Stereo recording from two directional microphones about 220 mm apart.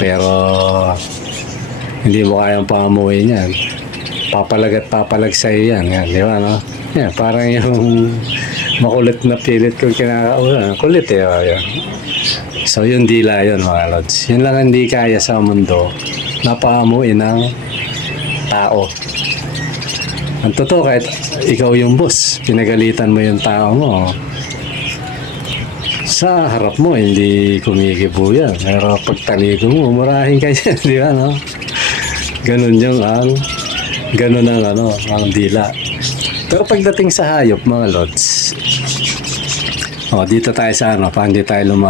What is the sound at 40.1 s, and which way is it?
Speech, 50° left (ahead or behind).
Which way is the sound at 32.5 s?
45° left (ahead or behind).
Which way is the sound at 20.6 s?
45° left (ahead or behind).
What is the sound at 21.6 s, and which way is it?
Speech, 45° left (ahead or behind).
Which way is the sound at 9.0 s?
45° left (ahead or behind).